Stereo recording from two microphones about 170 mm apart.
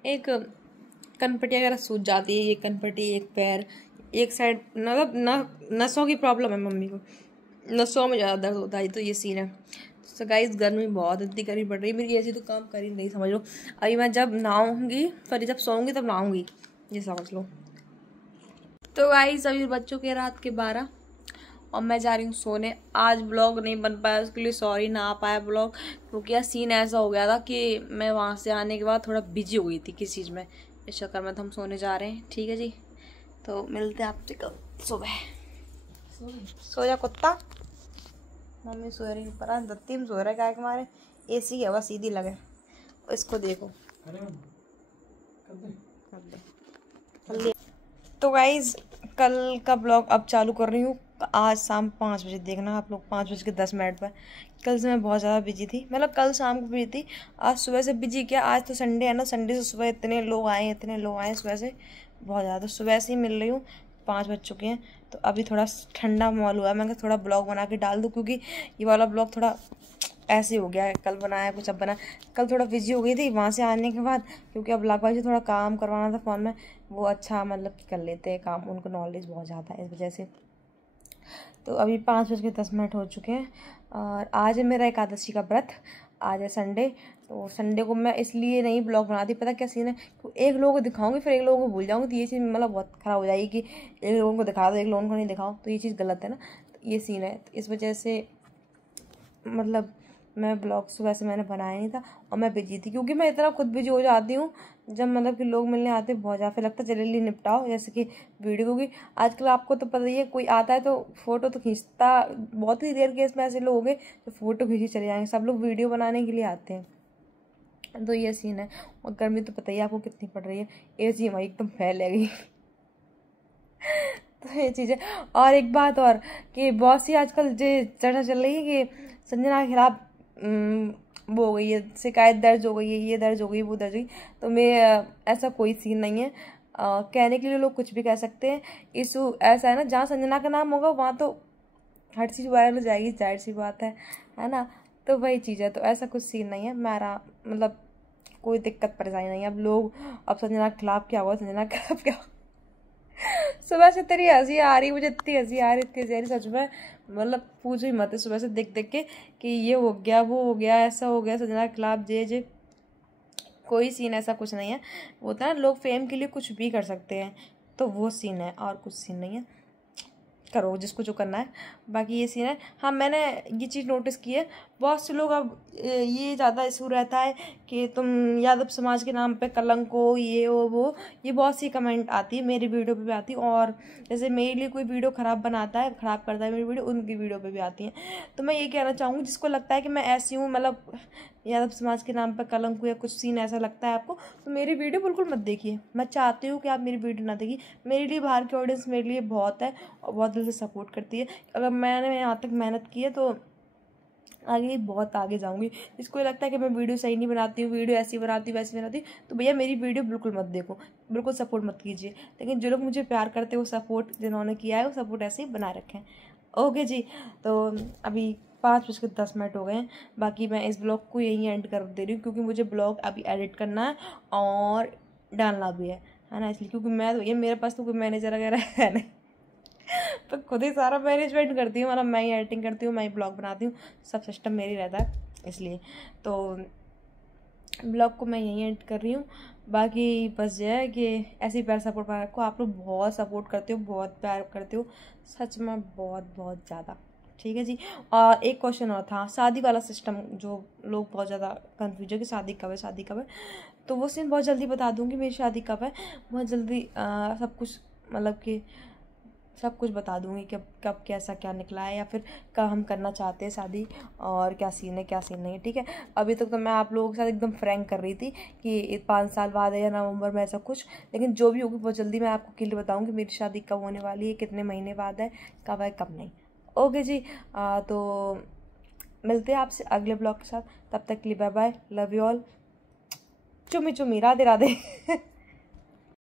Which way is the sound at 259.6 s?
5° right (ahead or behind).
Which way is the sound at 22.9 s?
10° right (ahead or behind).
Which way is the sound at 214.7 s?
10° right (ahead or behind).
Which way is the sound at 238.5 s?
5° right (ahead or behind).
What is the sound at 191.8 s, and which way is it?
A woman's voice, 5° right (ahead or behind).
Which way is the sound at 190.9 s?
5° right (ahead or behind).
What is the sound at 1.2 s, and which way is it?
Speech, 15° right (ahead or behind).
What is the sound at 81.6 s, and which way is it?
Speech, 15° right (ahead or behind).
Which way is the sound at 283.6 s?
5° right (ahead or behind).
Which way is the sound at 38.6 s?
15° right (ahead or behind).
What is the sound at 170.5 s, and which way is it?
A woman's voice, centre (ahead or behind).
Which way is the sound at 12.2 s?
50° left (ahead or behind).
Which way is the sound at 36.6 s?
5° right (ahead or behind).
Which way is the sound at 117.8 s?
5° right (ahead or behind).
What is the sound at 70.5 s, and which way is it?
Speech, 5° right (ahead or behind).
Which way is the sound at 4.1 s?
10° right (ahead or behind).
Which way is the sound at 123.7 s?
10° right (ahead or behind).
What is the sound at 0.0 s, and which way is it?
Speech, 5° right (ahead or behind).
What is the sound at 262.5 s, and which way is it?
A woman's voice, 10° right (ahead or behind).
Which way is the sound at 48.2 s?
Centre (ahead or behind).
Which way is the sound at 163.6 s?
Centre (ahead or behind).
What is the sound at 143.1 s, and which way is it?
A woman's voice, 15° right (ahead or behind).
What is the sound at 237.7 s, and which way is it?
A woman's voice, 5° right (ahead or behind).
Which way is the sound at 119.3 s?
10° right (ahead or behind).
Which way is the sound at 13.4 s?
10° right (ahead or behind).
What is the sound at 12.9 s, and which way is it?
Speech, 25° left (ahead or behind).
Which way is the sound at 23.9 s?
5° right (ahead or behind).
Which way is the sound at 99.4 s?
10° right (ahead or behind).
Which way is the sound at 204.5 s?
10° right (ahead or behind).